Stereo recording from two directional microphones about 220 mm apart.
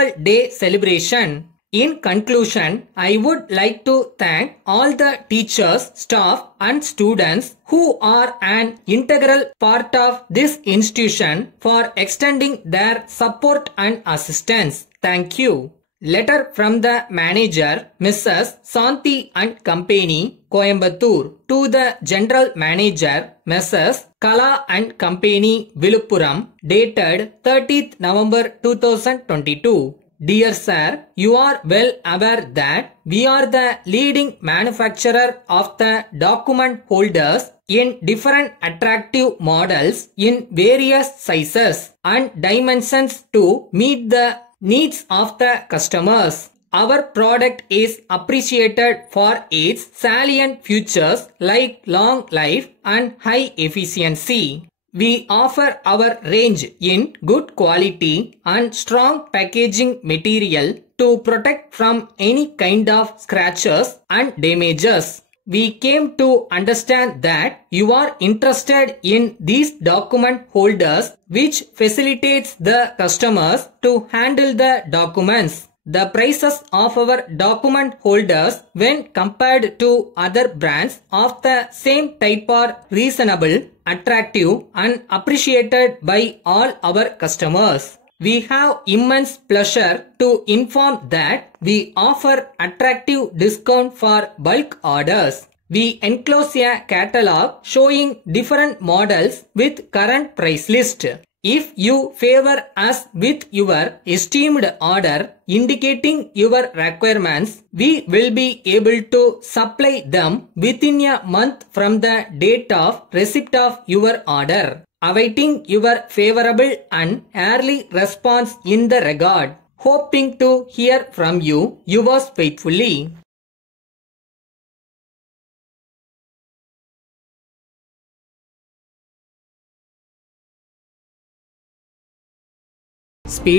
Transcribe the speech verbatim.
Day celebration. In conclusion, I would like to thank all the teachers, staff and students who are an integral part of this institution for extending their support and assistance. Thank you. Letter from the manager, Missus Santi and Company, Coimbatore, to the general manager, Missus Kala and Company, Viluppuram, dated thirtieth November two thousand twenty-two. Dear Sir, you are well aware that we are the leading manufacturer of the document holders in different attractive models in various sizes and dimensions to meet the needs of the customers. Our product is appreciated for its salient features like long life and high efficiency. We offer our range in good quality and strong packaging material to protect from any kind of scratches and damages. We came to understand that you are interested in these document holders which facilitates the customers to handle the documents. The prices of our document holders when compared to other brands of the same type are reasonable, attractive and appreciated by all our customers. We have immense pleasure to inform that we offer attractive discount for bulk orders. We enclose a catalog showing different models with current price list. If you favor us with your esteemed order indicating your requirements, we will be able to supply them within a month from the date of receipt of your order. Awaiting your favorable and early response in the regard. Hoping to hear from you, yours faithfully. Speed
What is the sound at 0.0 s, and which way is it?
Speech, 50° left (ahead or behind).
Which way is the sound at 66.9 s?
50° left (ahead or behind).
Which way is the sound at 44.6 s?
50° left (ahead or behind).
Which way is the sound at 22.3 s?
50° left (ahead or behind).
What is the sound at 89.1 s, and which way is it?
Speech, 50° left (ahead or behind).